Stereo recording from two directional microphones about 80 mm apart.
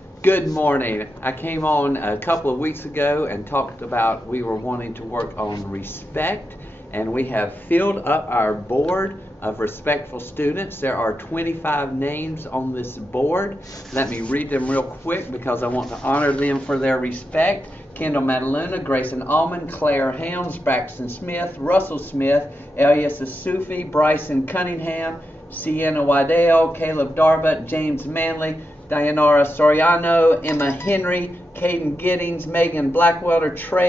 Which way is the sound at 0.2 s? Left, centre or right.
Left.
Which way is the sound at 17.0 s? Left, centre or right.
Left.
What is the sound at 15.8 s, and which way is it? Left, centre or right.
A man's voice, centre.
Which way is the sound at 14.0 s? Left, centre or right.
Centre.